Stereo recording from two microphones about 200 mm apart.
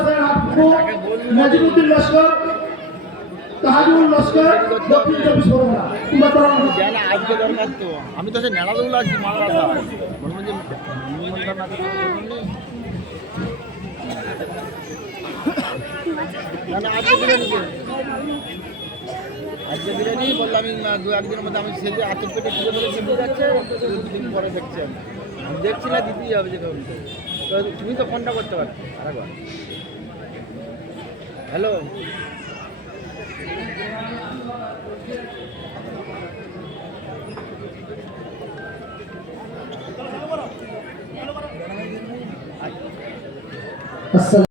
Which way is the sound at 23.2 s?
50° right (ahead or behind).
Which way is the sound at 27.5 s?
55° right (ahead or behind).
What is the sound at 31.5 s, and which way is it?
Speech, 55° right (ahead or behind).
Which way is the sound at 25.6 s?
50° right (ahead or behind).